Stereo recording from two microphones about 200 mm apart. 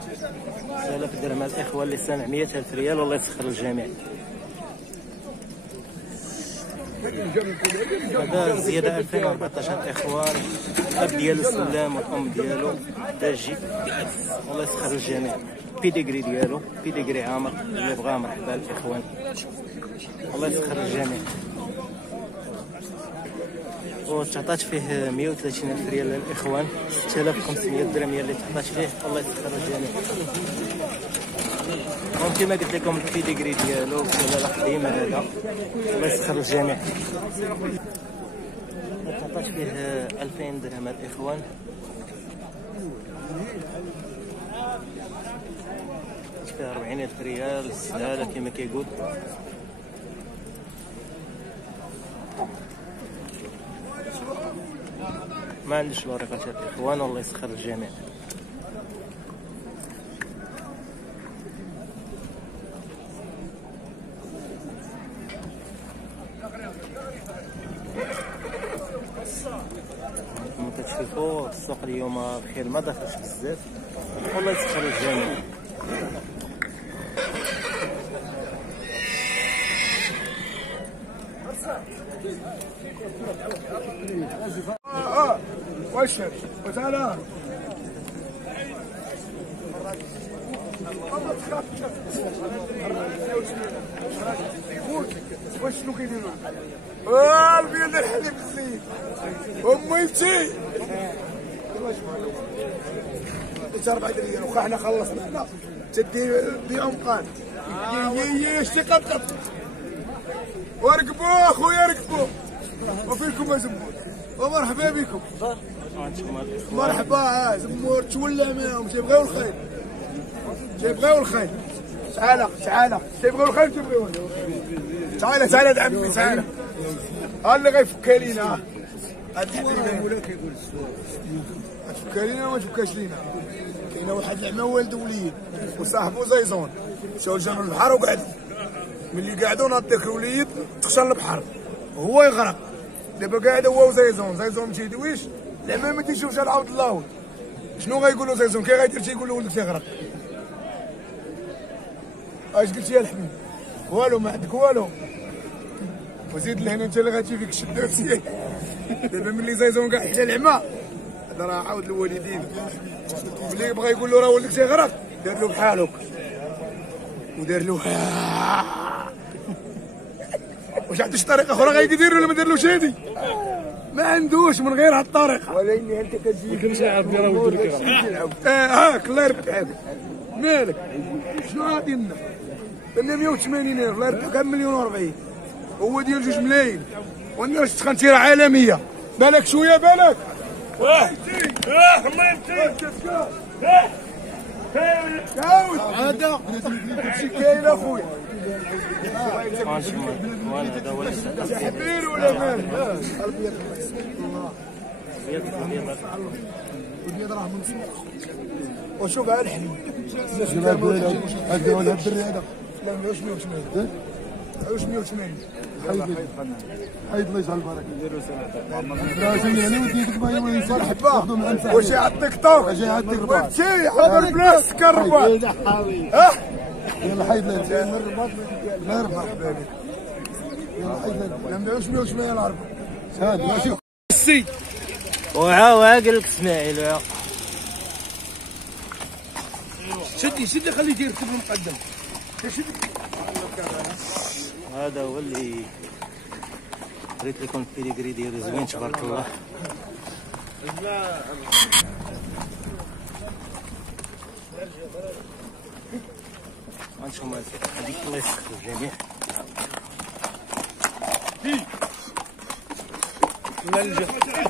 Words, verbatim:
خمسة آلاف درهم الاخوه اللي سامع، مئة ألف ريال، والله يسخر الجميع. هذا زياده ألفين وأربعطاش الاخوان، الاب ديالو سلام والام ديالو داجي، والله يسخر الجميع. بيديغري ديالو بيديغري عامر، اللي بغاه مرحبا الاخوان، الله يسخر الجميع. وتعطات فيه مئة وثلاثين ألف ريال للاخوان، ستة آلاف وخمسمئة درهم هي اللي تعطات فيه، الله يسخر الجميع. المهم كما قلت لكم البيديغري ديالو ولا قديم هذا، الله يسخر الجميع. تعطات فيه ألفين درهم الاخوان. فيه أربعين ألف ريال سهاله كما كيقول. ما عنديش الورقات هاد الاخوان، والله يسخر الجميع. كما كتشوفوا السوق اليوم بخير، ما داخلش بزاف، والله يسخر الجميع. اه واشهد وتعالى واش شنو كيديروا؟ اه البيض الحليب الزيت اميتي انت أربعة ريال واخا حنا خلصنا، حنا تدي بيهم قان يي شتي قطط وركبوا اخويا ركبوا وفيكم زمور ومرحبا بكم. مرحبا زمور تولى معاهم، تيبغيو الخير تيبغيو الخير. تعال تعال تيبغيو الخير تيبغيو. تعال تعال عمي تعال، ها اللي غيفك لينا هاد الحبيبين. تفك لينا وما تفكاش لينا. كاينه واحد العمى والد وليد وصاحبو زيزون، مشاو لجنوب البحر وقعدوا. ملي قعدوا ناض داك الوليد تخشى البحر وهو يغرق. دابا قاعد هو وزيزون، زيزون ما تيدويش، العمى ما تيشوفش على عبد الله. شنو غايقولوا زيزون؟ كي غيدير تيقول له ولدك تيغرق. اش قلتي يا الحبيب؟ والو ما عندك والو. وزيد لهنا انت اللي غاتجي فيك الشدوسيه. دابا ملي زيزون كاع حتى العمى، هذا راه عاود الوالدين. ملي بغا يقول له راه ولدك تيغرق، دار له بحال هكا ودار له واش عندوش طريقه اخرى غيدير ولا ما دارلوش هادي؟ ما عندوش من غير هاد الطريقه. ولكن انت كتجي كنمشي عارف راه ولد الكرام هاك الله يربح حالك. مالك شنو غادي لنا؟ درنا مئة وثمانين ألف، الله يربحك مليون وأربعين، هو ديال جوج ملايين، والناس تخنتيره عالميه. بالك شويه بالك؟ واه اه خمنتي اه عاود هذا هادشي كاين اخويا. هذا هو تحبير ولا مال؟ البيض البيض البيض راه من سوق. وشوف على الحليب هذا هو الدري هذا. لا مئة وثمانين عاوش مئة وثمانين. حيد الله يجعل البركه. نديرو سنه يعني وديتك باغي مرحبا. واش يعطيك طوق؟ واش يعطيك طوق؟ فهمتي حاضر بلا سكر الرباط. ها يلا حيد الله يجعل الرباط. الله يربح مرحبا بك. يلا حيد الله. لا مئة وثمانين العرب. هاد ماشي السي. وعا وعا قال لك اسماعيل وعا. شدي شدي خليه يدير كتب المقدم. شدي. هذا هو اللي ريت لكم البيديغري ديالو زوين تبارك الله. هانتوما هذيك الله يسخر الجميع. لا الجهد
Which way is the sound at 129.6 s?
55° left (ahead or behind).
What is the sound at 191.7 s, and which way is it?
Speech, 50° right (ahead or behind).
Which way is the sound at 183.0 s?
10° right (ahead or behind).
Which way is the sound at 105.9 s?
15° right (ahead or behind).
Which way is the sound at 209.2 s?
35° right (ahead or behind).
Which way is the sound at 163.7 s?
10° right (ahead or behind).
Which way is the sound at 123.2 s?
5° left (ahead or behind).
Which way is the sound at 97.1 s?
10° right (ahead or behind).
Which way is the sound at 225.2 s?
25° left (ahead or behind).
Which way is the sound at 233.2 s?
25° right (ahead or behind).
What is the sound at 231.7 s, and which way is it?
A man's voice, 25° right (ahead or behind).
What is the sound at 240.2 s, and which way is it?
Speech, 55° right (ahead or behind).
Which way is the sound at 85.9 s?
15° right (ahead or behind).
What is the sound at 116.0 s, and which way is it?
Speech, centre (ahead or behind).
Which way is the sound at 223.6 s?
20° right (ahead or behind).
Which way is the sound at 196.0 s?
15° left (ahead or behind).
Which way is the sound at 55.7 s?
5° left (ahead or behind).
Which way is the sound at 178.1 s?
5° right (ahead or behind).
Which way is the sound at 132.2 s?
20° right (ahead or behind).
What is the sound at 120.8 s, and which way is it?
A man's voice, 25° right (ahead or behind).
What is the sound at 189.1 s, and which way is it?
A man's voice, 30° right (ahead or behind).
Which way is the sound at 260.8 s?
10° left (ahead or behind).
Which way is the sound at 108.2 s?
30° right (ahead or behind).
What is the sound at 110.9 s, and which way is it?
A man's voice, 20° right (ahead or behind).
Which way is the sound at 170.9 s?
5° right (ahead or behind).